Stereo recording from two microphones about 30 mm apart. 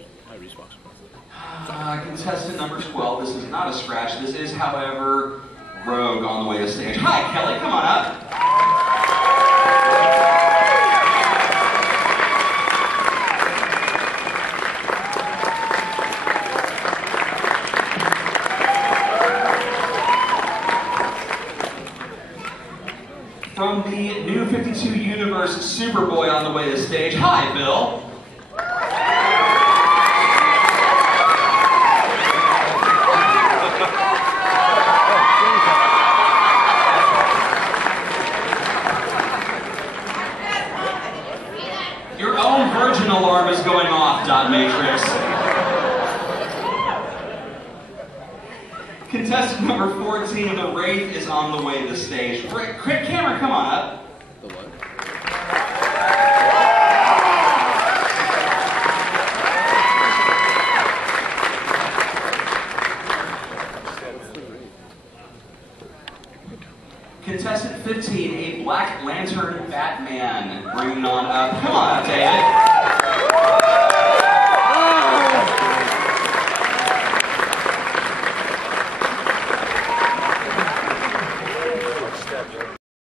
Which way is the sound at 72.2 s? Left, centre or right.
Left.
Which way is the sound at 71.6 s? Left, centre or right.
Centre.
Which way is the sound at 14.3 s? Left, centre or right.
Left.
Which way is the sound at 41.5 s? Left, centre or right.
Centre.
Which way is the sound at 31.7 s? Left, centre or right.
Left.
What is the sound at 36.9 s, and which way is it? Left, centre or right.
Applause, left.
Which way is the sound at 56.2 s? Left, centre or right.
Left.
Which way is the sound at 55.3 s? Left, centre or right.
Left.